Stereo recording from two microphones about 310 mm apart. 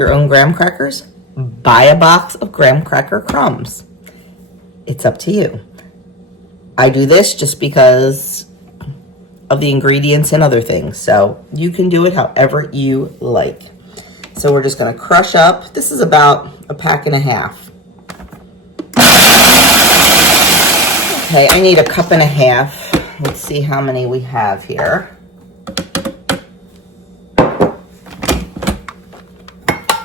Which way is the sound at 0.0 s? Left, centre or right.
Centre.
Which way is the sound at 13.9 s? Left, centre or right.
Centre.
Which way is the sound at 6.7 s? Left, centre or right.
Centre.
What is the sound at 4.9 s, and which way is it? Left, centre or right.
Speech, centre.